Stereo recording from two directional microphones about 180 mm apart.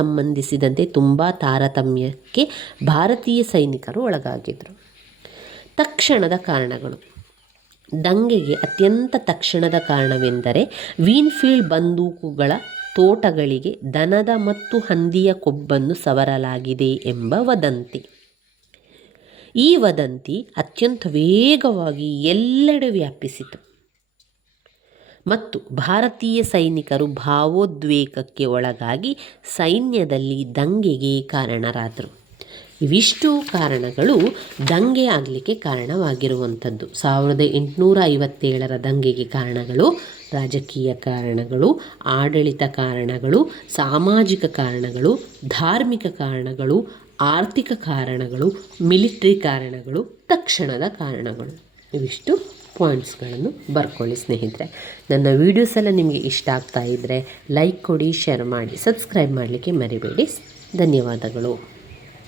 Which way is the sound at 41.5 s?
25° right (ahead or behind).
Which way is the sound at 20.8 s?
30° right (ahead or behind).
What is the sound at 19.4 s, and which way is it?
Speech, 35° right (ahead or behind).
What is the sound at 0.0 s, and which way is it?
Speech, 25° right (ahead or behind).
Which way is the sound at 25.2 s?
45° right (ahead or behind).